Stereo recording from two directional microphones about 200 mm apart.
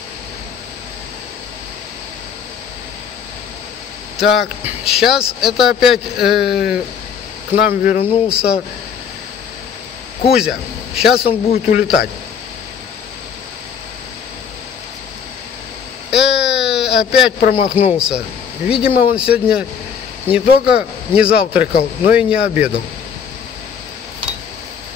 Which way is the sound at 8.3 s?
5° right (ahead or behind).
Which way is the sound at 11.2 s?
30° left (ahead or behind).